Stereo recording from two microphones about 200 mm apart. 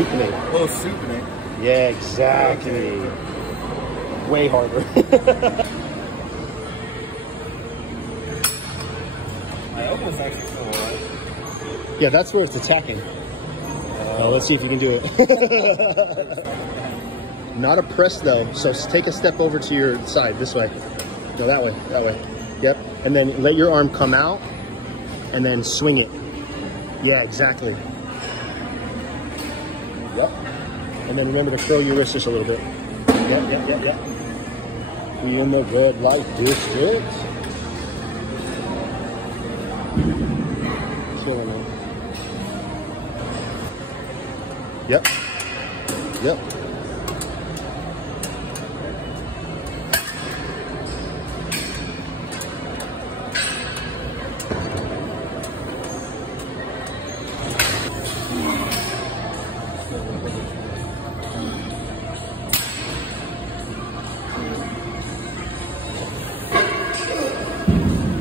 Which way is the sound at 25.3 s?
20° right (ahead or behind).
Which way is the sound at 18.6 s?
20° left (ahead or behind).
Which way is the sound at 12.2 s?
30° right (ahead or behind).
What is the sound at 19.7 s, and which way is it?
A man's voice, 20° right (ahead or behind).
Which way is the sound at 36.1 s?
25° right (ahead or behind).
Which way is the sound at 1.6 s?
10° right (ahead or behind).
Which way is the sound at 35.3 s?
20° left (ahead or behind).